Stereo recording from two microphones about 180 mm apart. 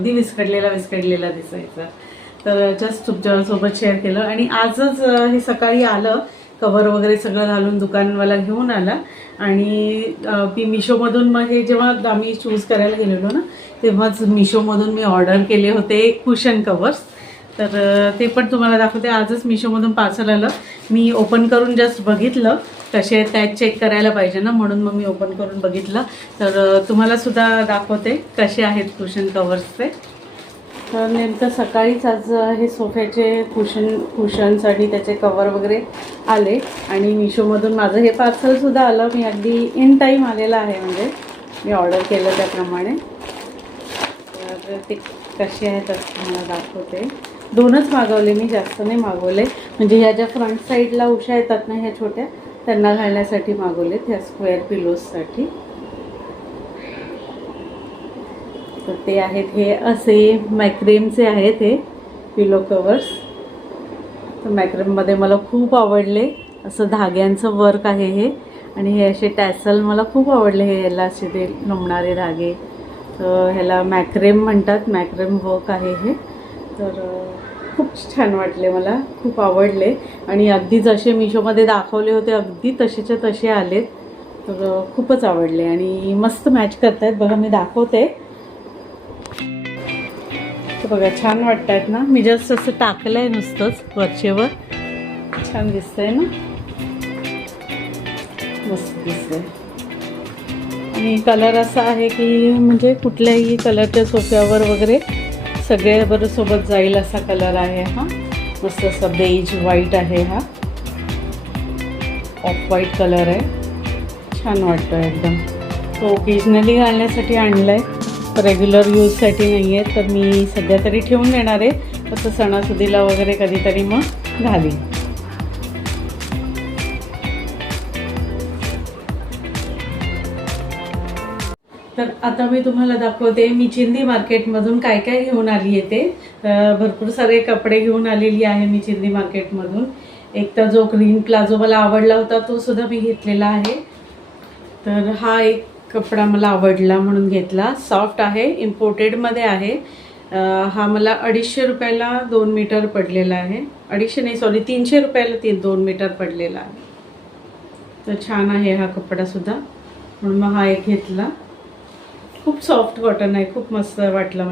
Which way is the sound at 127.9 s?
Centre (ahead or behind).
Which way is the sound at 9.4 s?
10° left (ahead or behind).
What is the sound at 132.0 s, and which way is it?
Speech, centre (ahead or behind).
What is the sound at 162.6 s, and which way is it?
Speech, centre (ahead or behind).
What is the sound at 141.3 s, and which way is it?
Speech, centre (ahead or behind).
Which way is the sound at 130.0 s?
Centre (ahead or behind).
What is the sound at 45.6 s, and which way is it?
Speech, 10° left (ahead or behind).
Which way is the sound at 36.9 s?
5° left (ahead or behind).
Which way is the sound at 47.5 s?
10° left (ahead or behind).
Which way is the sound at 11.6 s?
20° left (ahead or behind).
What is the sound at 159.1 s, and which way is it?
Speech, 5° left (ahead or behind).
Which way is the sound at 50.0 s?
5° left (ahead or behind).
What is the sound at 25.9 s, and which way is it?
Speech, centre (ahead or behind).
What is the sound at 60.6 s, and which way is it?
A woman's voice, 5° left (ahead or behind).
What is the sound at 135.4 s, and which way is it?
Speech, centre (ahead or behind).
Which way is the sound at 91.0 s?
15° left (ahead or behind).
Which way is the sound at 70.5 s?
10° left (ahead or behind).